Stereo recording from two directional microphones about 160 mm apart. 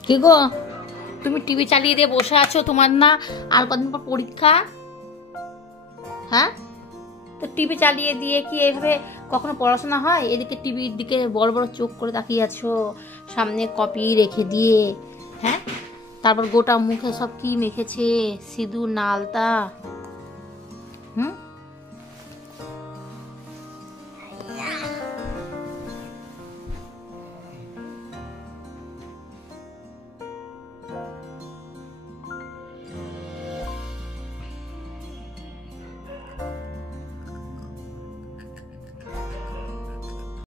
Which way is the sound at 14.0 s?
25° left (ahead or behind).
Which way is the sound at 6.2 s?
25° left (ahead or behind).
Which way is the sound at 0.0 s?
25° left (ahead or behind).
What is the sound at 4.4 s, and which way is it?
A woman's voice, 40° left (ahead or behind).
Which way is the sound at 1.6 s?
35° left (ahead or behind).